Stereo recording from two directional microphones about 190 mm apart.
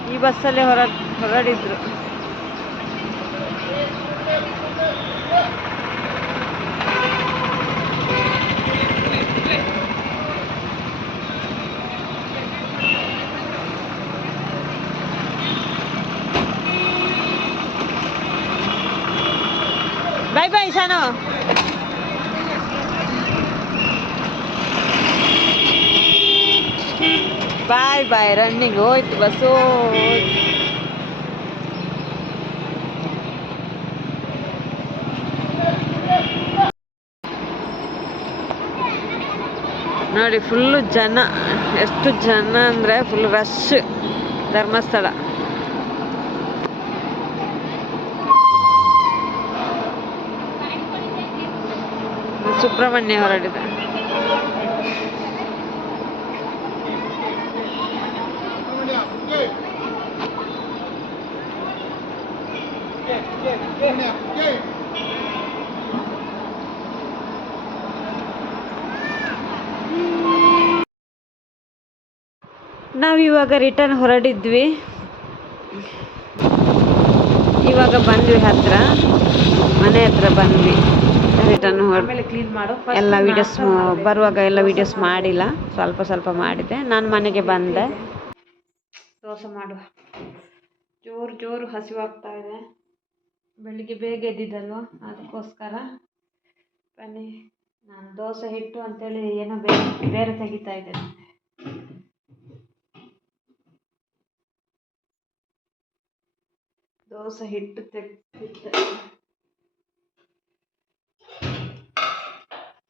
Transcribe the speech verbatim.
ಈ ಬಸ್ಸಲ್ಲಿ ಹೊರ ಹೊರಡಿದ್ರು. ಬಾಯ್ ಬಾಯ್ ಶಾನು. ಬಾಯ್ ಬಾಯ್. ರನ್ನಿಂಗ್ ಹೋಯ್ತು ಬಸ್ಸು. ನೋಡಿ ಫುಲ್ಲು ಜನ, ಎಷ್ಟು ಜನ ಅಂದರೆ ಫುಲ್ ರಶ್ ಧರ್ಮಸ್ಥಳ. ಸುಬ್ರಹ್ಮಣ್ಯ ಹೊರಡಿದೆ. ನಾವಿವಾಗ ರಿಟರ್ನ್ ಹೊರಡಿದ್ವಿ. ಇವಾಗ ಬಂದ್ವಿ ಹತ್ರ, ಮನೆ ಹತ್ರ ಬಂದ್ವಿ. ರಿಟರ್ನ್ ಆಮೇಲೆ ಕ್ಲೀನ್ ಮಾಡು. ಎಲ್ಲ ವೀಡಿಯೋಸ್ ಬರುವಾಗ ಎಲ್ಲ ವೀಡಿಯೋಸ್ ಮಾಡಿಲ್ಲ, ಸ್ವಲ್ಪ ಸ್ವಲ್ಪ ಮಾಡಿದೆ. ನಾನು ಮನೆಗೆ ಬಂದೆ. ದೋಸೆ ಮಾಡುವ. ಜೋರು ಜೋರು ಹಸಿವಾಗ್ತಾ ಇದೆ. ಬೆಳಿಗ್ಗೆ ಬೇಗ ಎದ್ದಿದ್ದಲ್ವ, ಅದಕ್ಕೋಸ್ಕರ ಬನ್ನಿ ನಾನು ದೋಸೆ ಹಿಟ್ಟು ಅಂತೇಳಿ ಏನೋ ಬೇರೆ ಬೇರೆ ತೆಗಿತಾ ಇದ್ದೇನೆ. ದೋಸೆ ಹಿಟ್ಟು ತೆಗ್ದಿದ್ದೆ.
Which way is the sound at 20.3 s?
5° right (ahead or behind).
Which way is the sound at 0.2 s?
10° left (ahead or behind).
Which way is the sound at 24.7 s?
40° right (ahead or behind).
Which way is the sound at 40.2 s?
5° right (ahead or behind).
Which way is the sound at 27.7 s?
10° left (ahead or behind).